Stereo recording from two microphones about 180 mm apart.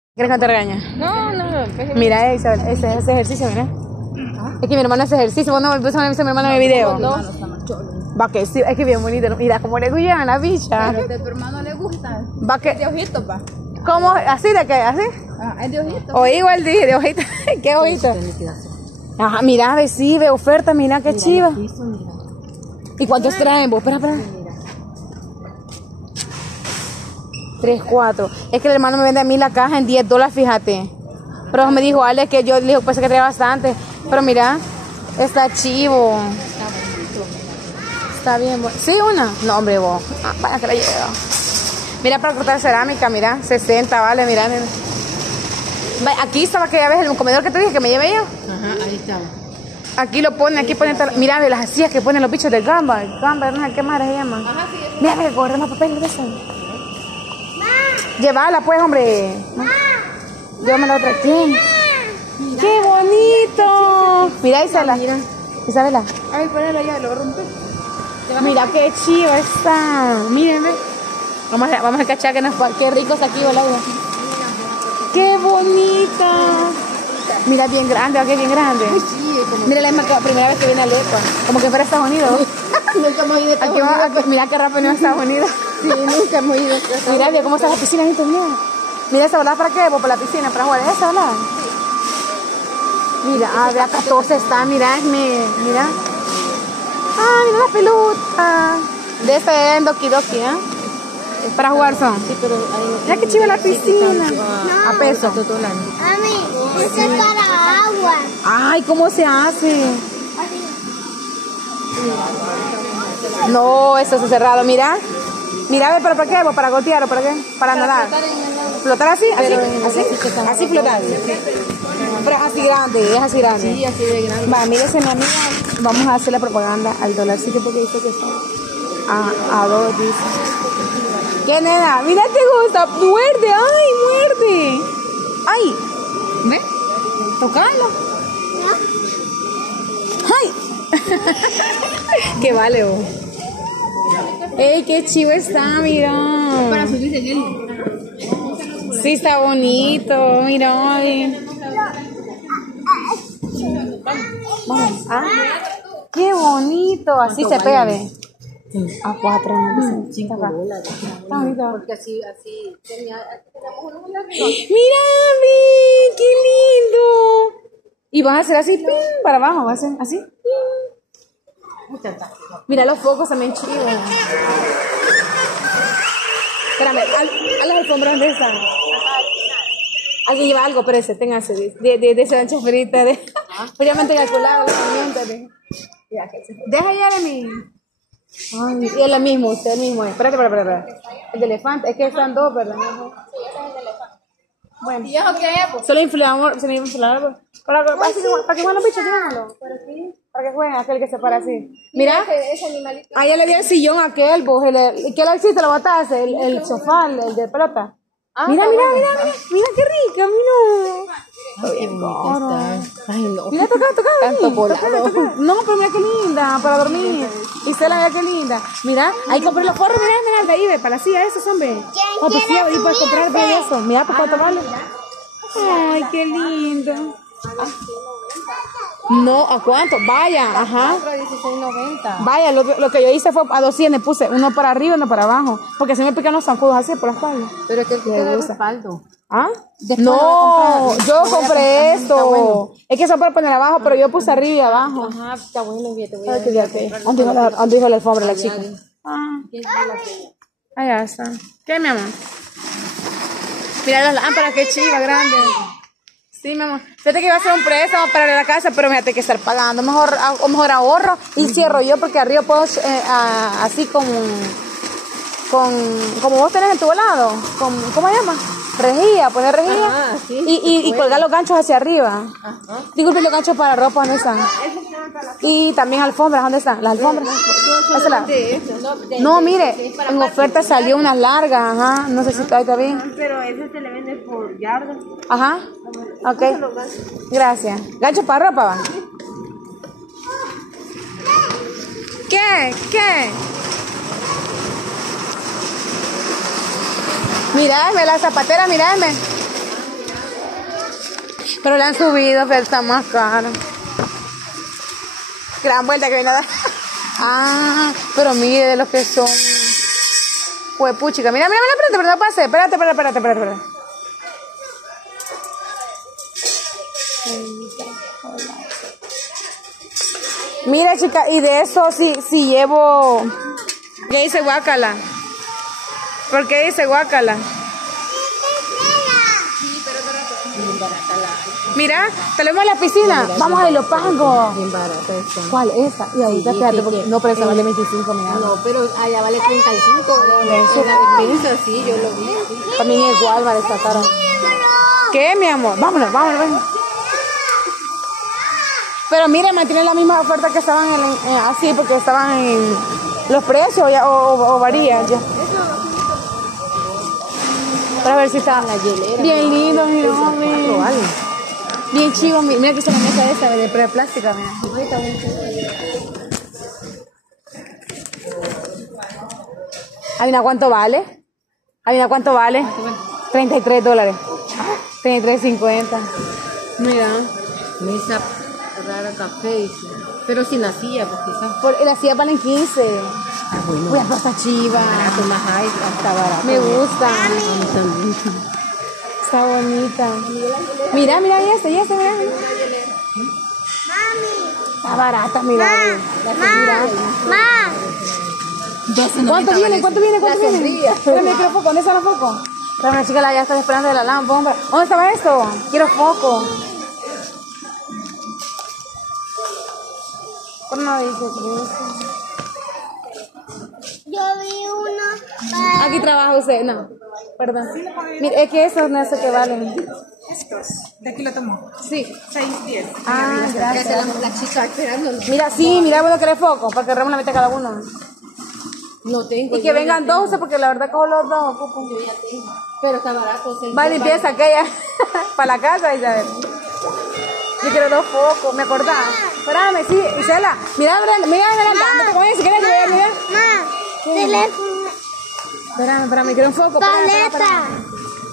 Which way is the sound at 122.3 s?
35° left (ahead or behind).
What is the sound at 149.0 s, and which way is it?
A woman's voice, 40° left (ahead or behind).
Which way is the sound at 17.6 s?
20° left (ahead or behind).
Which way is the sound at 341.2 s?
40° right (ahead or behind).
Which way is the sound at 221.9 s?
30° right (ahead or behind).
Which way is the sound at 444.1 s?
5° left (ahead or behind).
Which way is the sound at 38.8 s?
20° left (ahead or behind).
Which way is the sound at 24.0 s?
20° left (ahead or behind).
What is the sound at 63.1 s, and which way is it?
A woman's voice, 55° left (ahead or behind).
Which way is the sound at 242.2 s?
5° left (ahead or behind).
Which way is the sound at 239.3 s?
20° left (ahead or behind).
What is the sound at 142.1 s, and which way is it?
Speech, 50° left (ahead or behind).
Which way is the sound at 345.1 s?
5° left (ahead or behind).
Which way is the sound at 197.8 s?
10° left (ahead or behind).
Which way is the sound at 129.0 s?
10° left (ahead or behind).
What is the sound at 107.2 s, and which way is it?
Children playing, 25° left (ahead or behind).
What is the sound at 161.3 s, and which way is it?
Speech, 20° left (ahead or behind).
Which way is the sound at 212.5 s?
55° left (ahead or behind).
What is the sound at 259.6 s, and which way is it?
Speech, 15° left (ahead or behind).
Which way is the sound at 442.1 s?
45° left (ahead or behind).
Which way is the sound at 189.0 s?
40° left (ahead or behind).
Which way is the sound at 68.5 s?
30° left (ahead or behind).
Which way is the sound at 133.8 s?
30° left (ahead or behind).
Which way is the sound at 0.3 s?
25° left (ahead or behind).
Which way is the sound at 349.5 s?
40° right (ahead or behind).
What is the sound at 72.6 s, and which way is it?
Speech, 20° left (ahead or behind).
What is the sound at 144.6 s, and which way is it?
A woman's voice, 65° left (ahead or behind).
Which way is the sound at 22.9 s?
20° left (ahead or behind).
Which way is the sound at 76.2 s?
40° left (ahead or behind).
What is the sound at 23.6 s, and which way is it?
A woman's voice, 30° left (ahead or behind).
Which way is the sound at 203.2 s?
30° left (ahead or behind).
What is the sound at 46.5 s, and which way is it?
Speech, 15° left (ahead or behind).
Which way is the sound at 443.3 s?
90° left.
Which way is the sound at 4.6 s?
Centre (ahead or behind).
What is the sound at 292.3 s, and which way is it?
Speech, 20° left (ahead or behind).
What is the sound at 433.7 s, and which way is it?
Speech, 15° left (ahead or behind).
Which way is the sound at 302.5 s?
Centre (ahead or behind).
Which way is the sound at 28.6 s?
15° left (ahead or behind).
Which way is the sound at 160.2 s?
35° left (ahead or behind).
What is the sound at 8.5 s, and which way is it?
A woman's voice, 10° right (ahead or behind).